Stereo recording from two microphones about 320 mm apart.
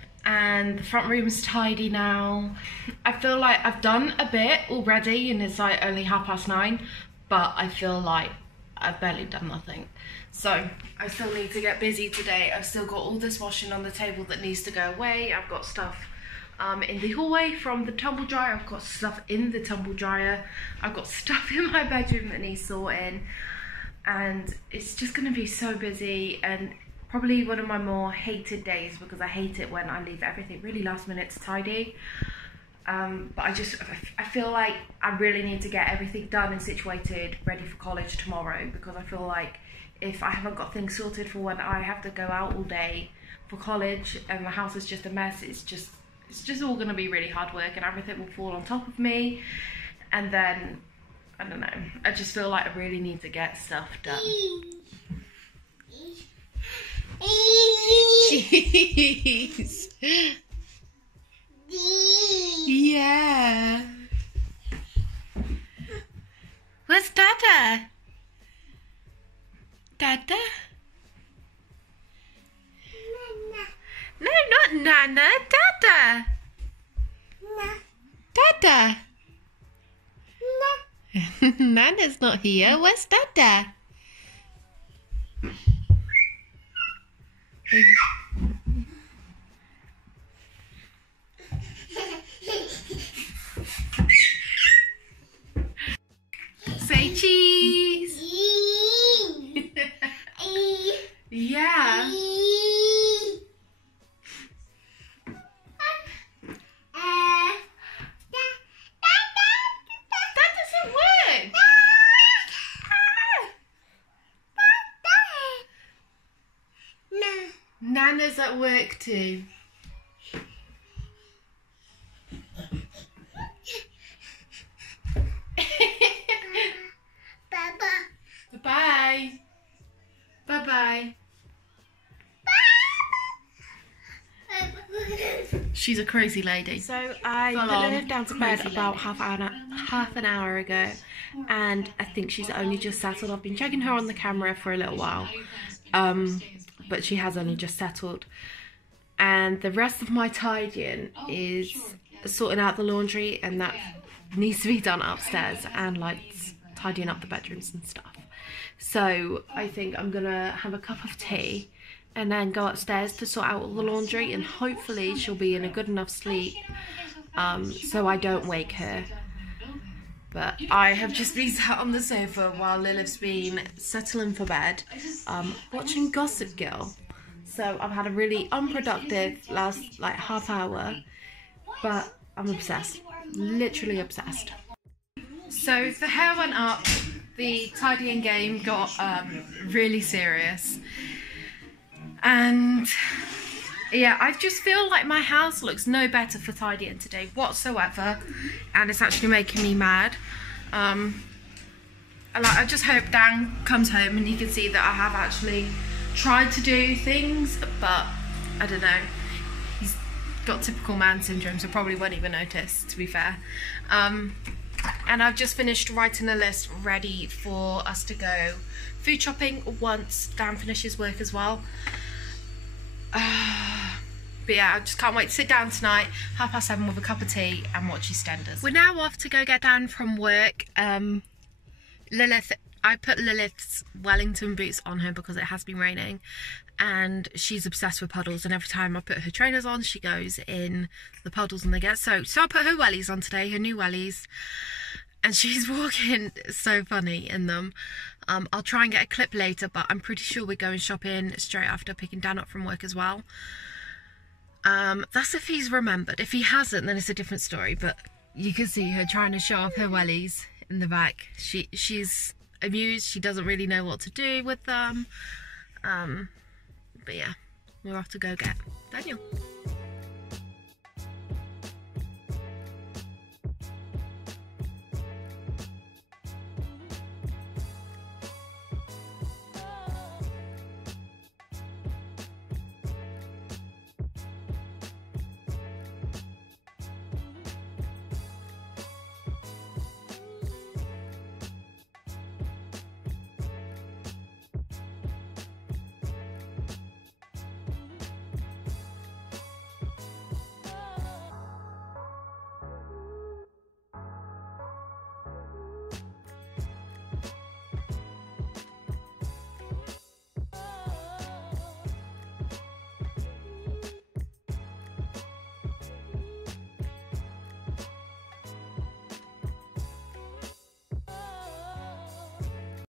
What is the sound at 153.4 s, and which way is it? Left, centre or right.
Speech, centre.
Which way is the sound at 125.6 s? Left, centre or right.
Centre.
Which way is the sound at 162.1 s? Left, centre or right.
Centre.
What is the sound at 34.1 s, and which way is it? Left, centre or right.
A woman's voice, centre.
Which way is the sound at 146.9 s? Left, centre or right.
Centre.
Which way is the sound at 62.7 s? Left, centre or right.
Left.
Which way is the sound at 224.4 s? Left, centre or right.
Centre.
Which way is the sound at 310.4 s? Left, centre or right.
Centre.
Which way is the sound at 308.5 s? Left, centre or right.
Centre.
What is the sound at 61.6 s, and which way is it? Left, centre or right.
Child singing, left.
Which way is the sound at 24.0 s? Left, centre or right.
Centre.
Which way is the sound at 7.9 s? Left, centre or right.
Centre.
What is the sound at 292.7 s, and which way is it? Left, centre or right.
Music, centre.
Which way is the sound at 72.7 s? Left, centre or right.
Centre.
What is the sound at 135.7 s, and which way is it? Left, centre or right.
A woman's voice, centre.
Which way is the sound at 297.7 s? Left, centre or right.
Centre.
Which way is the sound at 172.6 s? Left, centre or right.
Centre.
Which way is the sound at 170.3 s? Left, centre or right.
Centre.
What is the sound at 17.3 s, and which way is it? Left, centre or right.
A woman's voice, centre.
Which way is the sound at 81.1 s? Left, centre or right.
Left.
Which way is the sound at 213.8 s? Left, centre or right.
Centre.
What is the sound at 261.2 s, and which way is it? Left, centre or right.
Speech, centre.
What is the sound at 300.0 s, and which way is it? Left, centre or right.
Music, centre.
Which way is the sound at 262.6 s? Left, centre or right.
Left.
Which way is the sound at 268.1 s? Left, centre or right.
Left.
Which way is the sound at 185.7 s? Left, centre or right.
Centre.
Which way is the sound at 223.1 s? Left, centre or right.
Centre.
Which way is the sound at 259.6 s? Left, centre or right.
Centre.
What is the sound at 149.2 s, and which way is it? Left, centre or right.
Speech, centre.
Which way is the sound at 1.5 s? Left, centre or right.
Centre.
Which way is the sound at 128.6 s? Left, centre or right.
Centre.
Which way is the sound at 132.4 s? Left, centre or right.
Centre.